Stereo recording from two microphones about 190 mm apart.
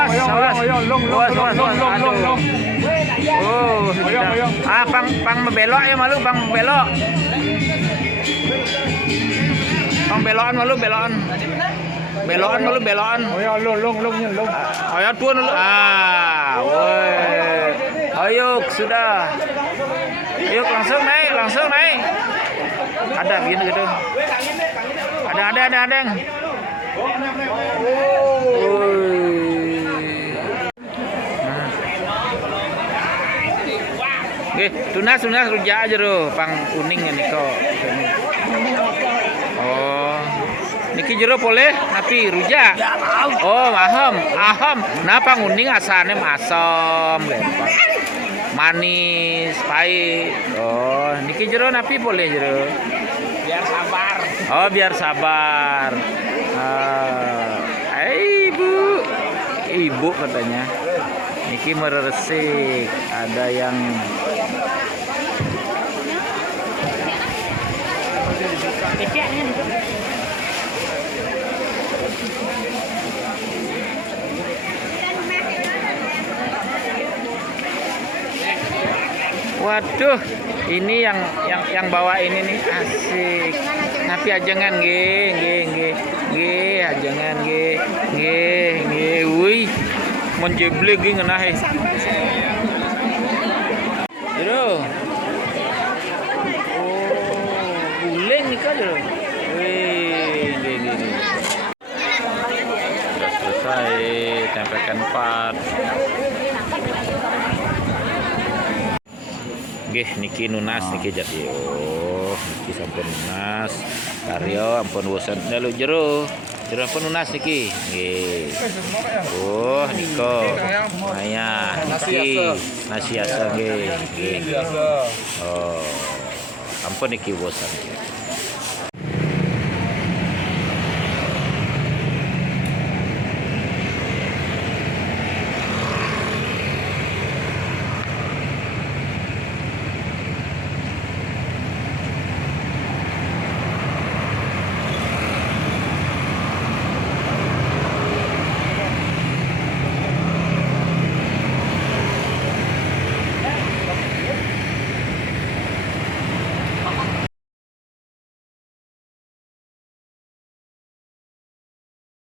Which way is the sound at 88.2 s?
65° right (ahead or behind).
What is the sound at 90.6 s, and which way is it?
Speech, 90° right.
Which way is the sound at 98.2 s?
10° left (ahead or behind).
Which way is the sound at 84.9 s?
70° right (ahead or behind).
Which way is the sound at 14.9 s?
20° right (ahead or behind).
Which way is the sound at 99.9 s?
10° left (ahead or behind).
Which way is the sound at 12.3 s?
20° right (ahead or behind).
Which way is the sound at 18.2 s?
15° right (ahead or behind).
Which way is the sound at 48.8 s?
60° right (ahead or behind).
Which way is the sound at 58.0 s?
10° right (ahead or behind).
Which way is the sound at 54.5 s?
15° right (ahead or behind).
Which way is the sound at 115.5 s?
5° right (ahead or behind).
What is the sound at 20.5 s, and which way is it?
A man's voice, 15° right (ahead or behind).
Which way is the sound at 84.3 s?
65° right (ahead or behind).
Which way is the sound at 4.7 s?
15° right (ahead or behind).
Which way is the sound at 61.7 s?
15° right (ahead or behind).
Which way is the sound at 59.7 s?
15° right (ahead or behind).